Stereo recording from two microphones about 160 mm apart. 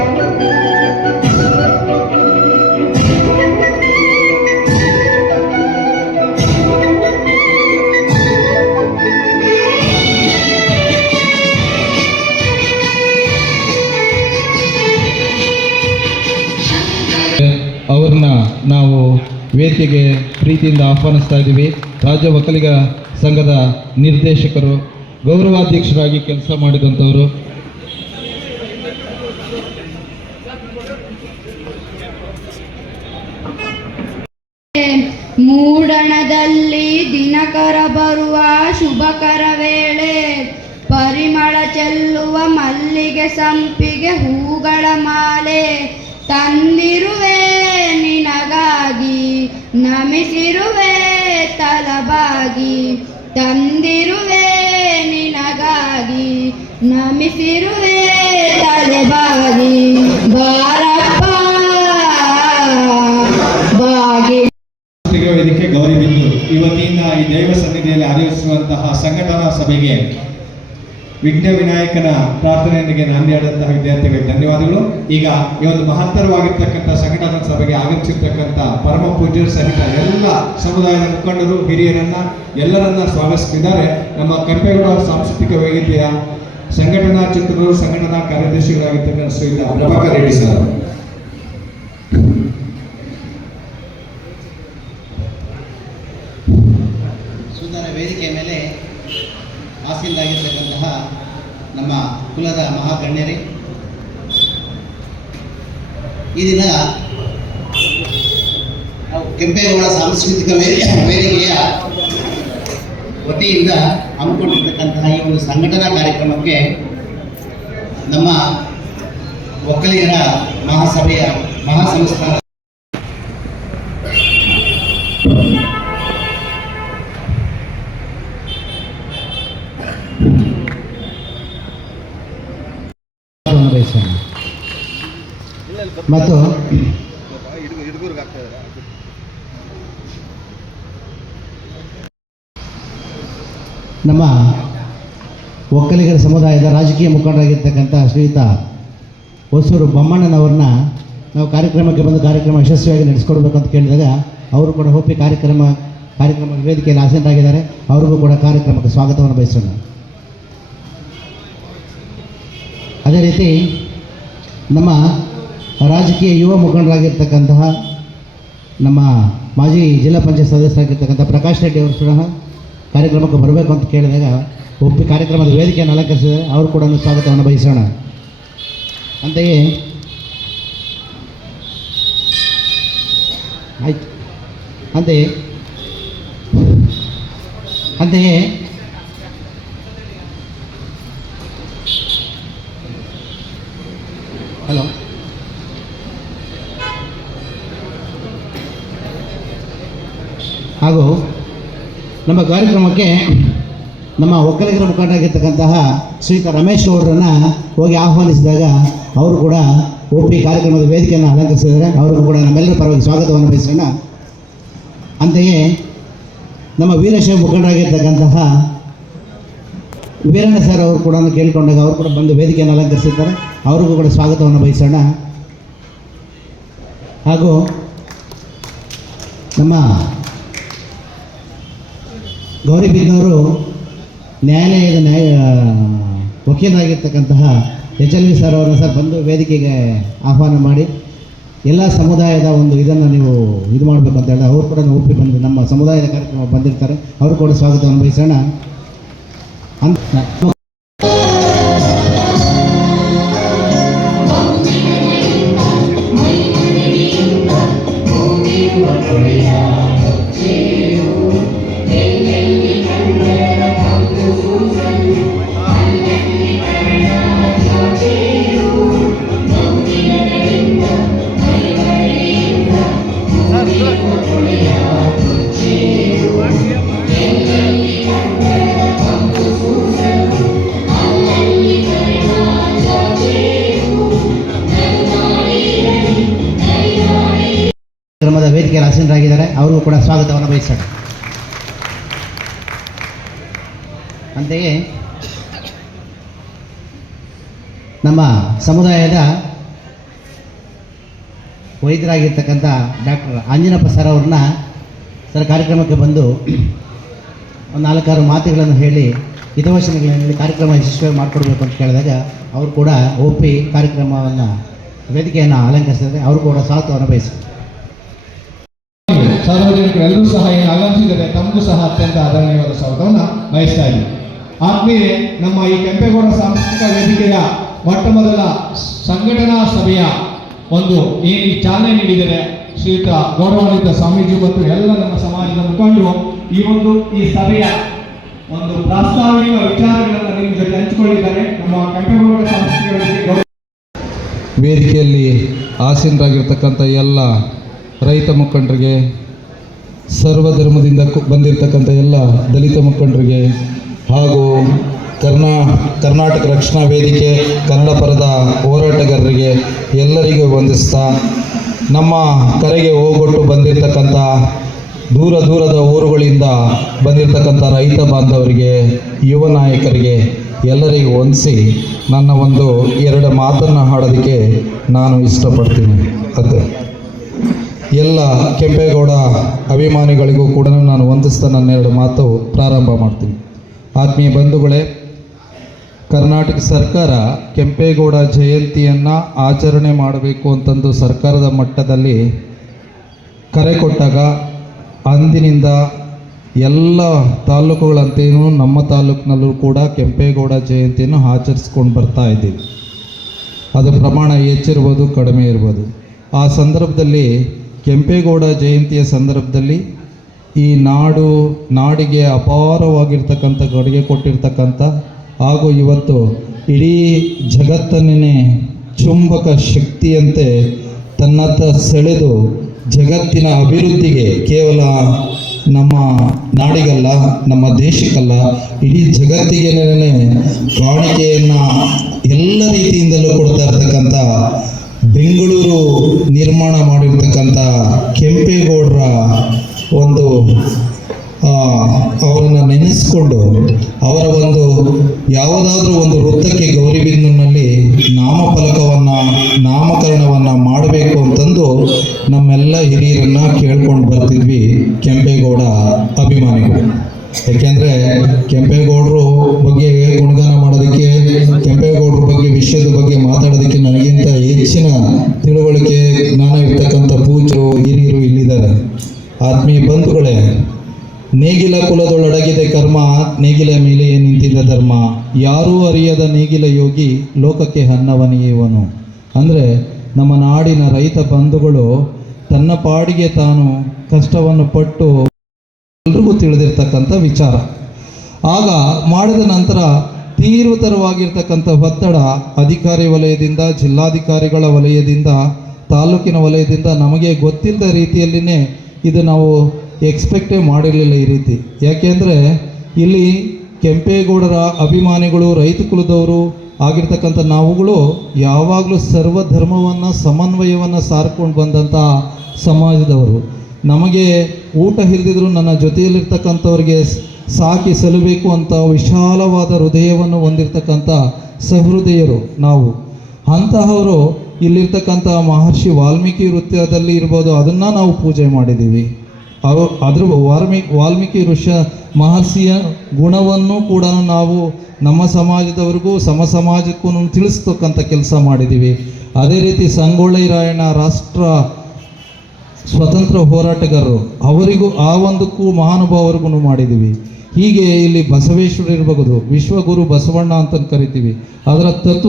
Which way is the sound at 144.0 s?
40° right (ahead or behind).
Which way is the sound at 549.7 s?
40° right (ahead or behind).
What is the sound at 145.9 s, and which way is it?
A man's voice, 40° right (ahead or behind).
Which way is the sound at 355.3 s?
55° right (ahead or behind).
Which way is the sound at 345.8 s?
35° right (ahead or behind).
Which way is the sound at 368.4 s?
35° right (ahead or behind).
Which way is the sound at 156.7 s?
30° right (ahead or behind).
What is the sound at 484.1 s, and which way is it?
Speech, 45° right (ahead or behind).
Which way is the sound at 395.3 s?
45° right (ahead or behind).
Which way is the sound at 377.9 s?
45° right (ahead or behind).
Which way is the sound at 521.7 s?
35° right (ahead or behind).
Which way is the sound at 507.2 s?
40° right (ahead or behind).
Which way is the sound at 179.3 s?
30° right (ahead or behind).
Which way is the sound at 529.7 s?
35° right (ahead or behind).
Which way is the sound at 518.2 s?
40° right (ahead or behind).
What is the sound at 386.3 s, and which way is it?
A man's voice, 45° right (ahead or behind).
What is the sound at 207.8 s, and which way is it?
A man's voice, 40° right (ahead or behind).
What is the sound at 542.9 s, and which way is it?
A man's voice, 40° right (ahead or behind).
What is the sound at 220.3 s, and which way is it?
A man's voice, 40° right (ahead or behind).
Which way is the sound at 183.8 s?
30° right (ahead or behind).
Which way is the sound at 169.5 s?
30° right (ahead or behind).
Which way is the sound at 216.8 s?
40° right (ahead or behind).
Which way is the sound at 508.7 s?
40° right (ahead or behind).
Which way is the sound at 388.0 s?
35° right (ahead or behind).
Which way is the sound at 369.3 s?
35° right (ahead or behind).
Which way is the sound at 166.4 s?
30° right (ahead or behind).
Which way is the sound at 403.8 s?
45° right (ahead or behind).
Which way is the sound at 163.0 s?
30° right (ahead or behind).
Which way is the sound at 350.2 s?
35° right (ahead or behind).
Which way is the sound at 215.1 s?
35° right (ahead or behind).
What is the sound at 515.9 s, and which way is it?
A man's voice, 45° right (ahead or behind).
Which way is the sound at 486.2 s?
40° right (ahead or behind).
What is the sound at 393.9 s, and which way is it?
Speech, 45° right (ahead or behind).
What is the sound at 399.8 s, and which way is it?
Speech, 50° right (ahead or behind).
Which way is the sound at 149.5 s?
30° right (ahead or behind).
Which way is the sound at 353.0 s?
50° right (ahead or behind).